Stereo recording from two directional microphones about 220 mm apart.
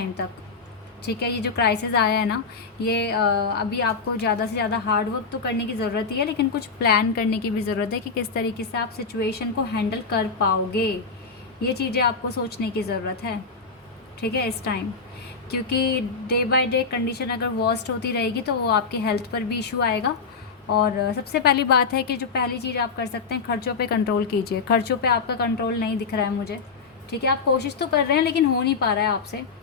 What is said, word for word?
तक, ठीक है। ये जो क्राइसिस आया है ना, ये आ, अभी आपको ज़्यादा से ज़्यादा हार्ड वर्क तो करने की ज़रूरत ही है, लेकिन कुछ प्लान करने की भी ज़रूरत है कि किस तरीके से आप सिचुएशन को हैंडल कर पाओगे। ये चीज़ें आपको सोचने की ज़रूरत है, ठीक है, इस टाइम। क्योंकि डे बाय डे कंडीशन अगर वर्स्ट होती रहेगी तो वो आपकी हेल्थ पर भी इशू आएगा। और सबसे पहली बात है कि जो पहली चीज़ आप कर सकते हैं, खर्चों पे कंट्रोल कीजिए। खर्चों पे आपका कंट्रोल नहीं दिख रहा है मुझे, ठीक है। आप कोशिश तो कर रहे हैं लेकिन हो नहीं पा रहा है आपसे।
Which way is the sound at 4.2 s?
50° left (ahead or behind).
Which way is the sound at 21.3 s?
45° left (ahead or behind).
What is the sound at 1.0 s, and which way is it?
A woman's voice, 50° left (ahead or behind).